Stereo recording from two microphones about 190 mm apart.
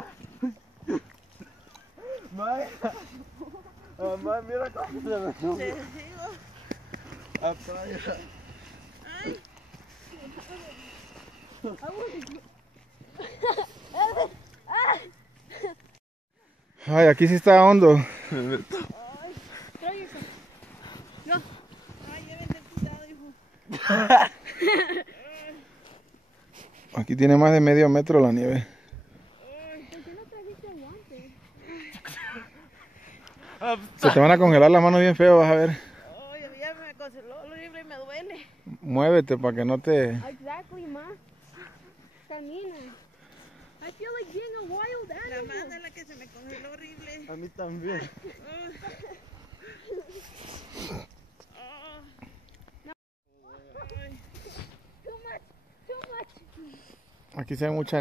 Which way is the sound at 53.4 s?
60° left (ahead or behind).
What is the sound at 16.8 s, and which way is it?
Speech, 5° right (ahead or behind).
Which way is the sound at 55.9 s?
55° left (ahead or behind).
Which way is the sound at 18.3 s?
10° left (ahead or behind).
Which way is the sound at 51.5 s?
20° left (ahead or behind).